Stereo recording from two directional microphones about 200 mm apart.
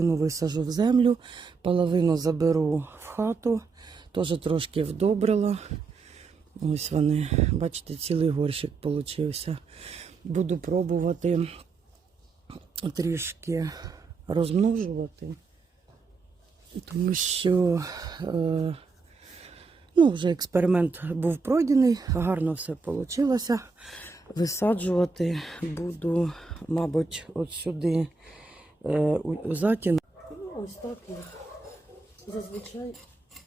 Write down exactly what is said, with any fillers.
Висажу в землю, половину заберу в хату, теж трошки вдобрила. Ось вони, бачите, цілий горщик получився. Буду пробувати трішки розмножувати, тому що е, ну, вже експеримент був пройдений, гарно все вийшло. Висаджувати буду, мабуть, от сюди е, у, у затін. Ну, ось так я зазвичай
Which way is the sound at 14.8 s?
45° right (ahead or behind).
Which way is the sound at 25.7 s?
10° left (ahead or behind).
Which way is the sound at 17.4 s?
15° right (ahead or behind).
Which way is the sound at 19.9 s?
25° right (ahead or behind).